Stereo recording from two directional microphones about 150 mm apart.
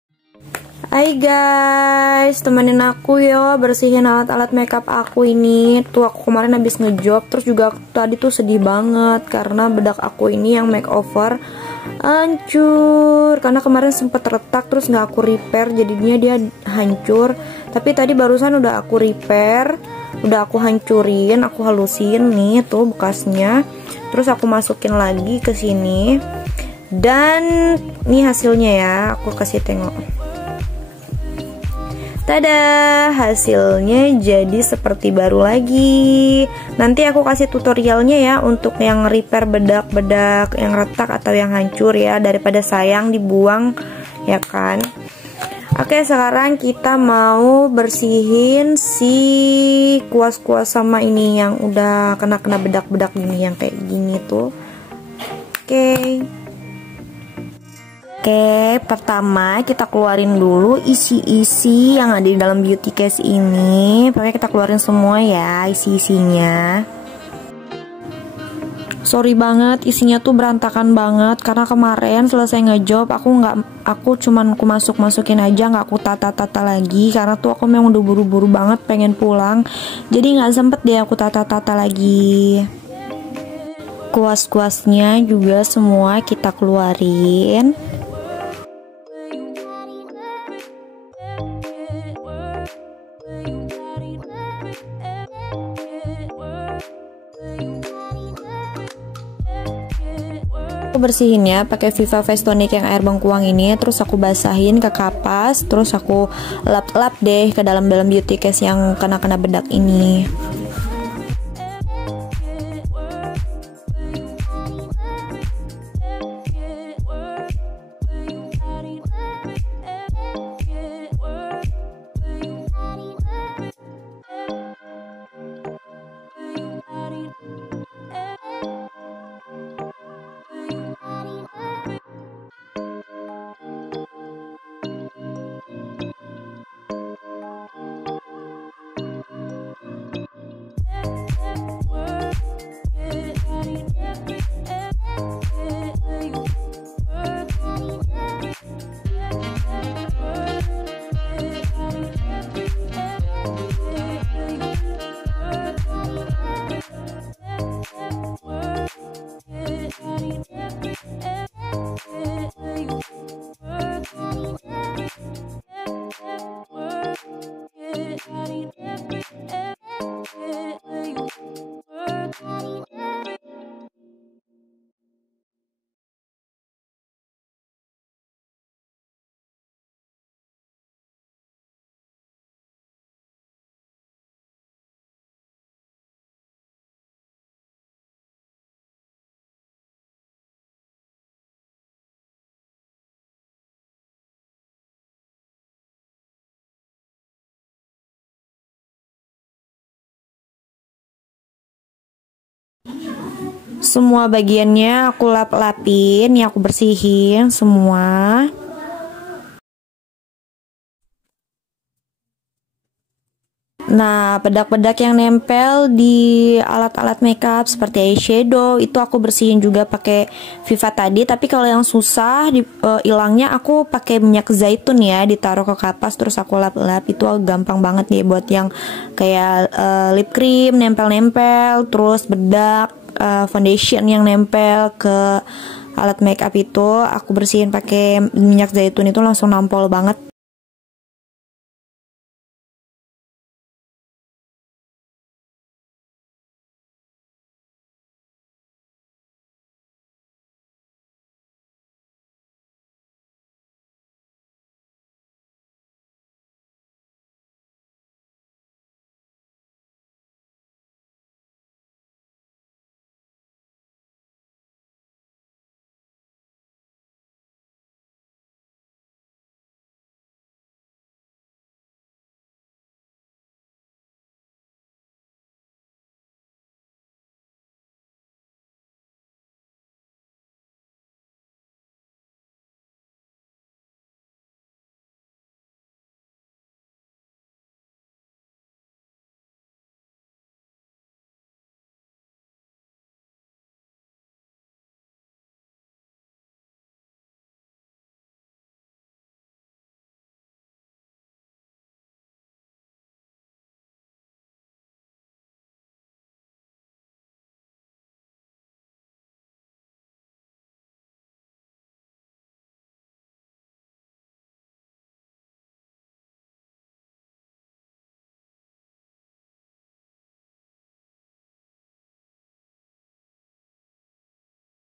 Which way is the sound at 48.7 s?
Centre (ahead or behind).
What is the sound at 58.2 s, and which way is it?
Speech, 30° left (ahead or behind).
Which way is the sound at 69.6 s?
45° left (ahead or behind).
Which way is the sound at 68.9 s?
45° left (ahead or behind).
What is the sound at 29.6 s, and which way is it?
A woman's voice, centre (ahead or behind).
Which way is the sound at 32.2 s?
20° left (ahead or behind).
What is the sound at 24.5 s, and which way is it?
A woman's voice, 15° left (ahead or behind).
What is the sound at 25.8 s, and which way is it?
A woman's voice, 15° left (ahead or behind).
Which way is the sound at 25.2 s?
Centre (ahead or behind).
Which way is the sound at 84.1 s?
50° left (ahead or behind).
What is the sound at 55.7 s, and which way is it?
Speech, 25° left (ahead or behind).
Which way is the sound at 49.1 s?
25° left (ahead or behind).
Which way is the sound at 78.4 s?
40° left (ahead or behind).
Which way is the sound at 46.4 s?
25° left (ahead or behind).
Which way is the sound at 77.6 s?
20° left (ahead or behind).